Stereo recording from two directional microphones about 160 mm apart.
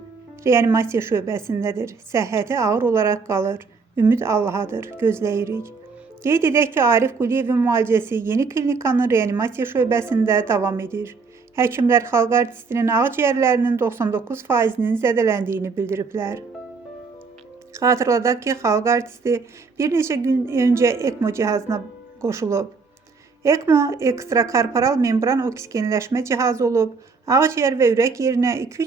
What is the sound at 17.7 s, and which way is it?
Speech, 20° right (ahead or behind).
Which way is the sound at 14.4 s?
15° right (ahead or behind).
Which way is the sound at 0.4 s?
15° right (ahead or behind).